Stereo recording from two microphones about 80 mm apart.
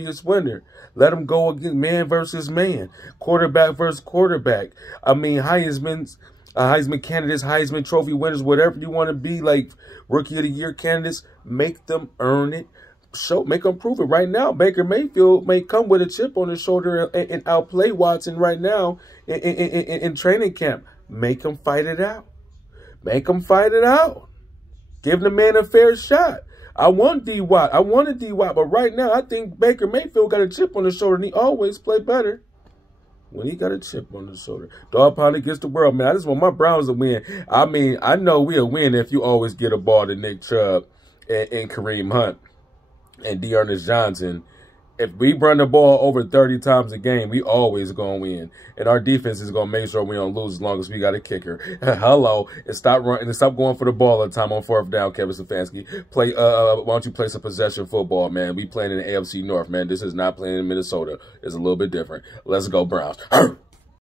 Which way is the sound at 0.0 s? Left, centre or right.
Left.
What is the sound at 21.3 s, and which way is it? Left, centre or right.
A man's voice, left.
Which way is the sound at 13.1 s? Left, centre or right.
Left.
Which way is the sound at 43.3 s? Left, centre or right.
Left.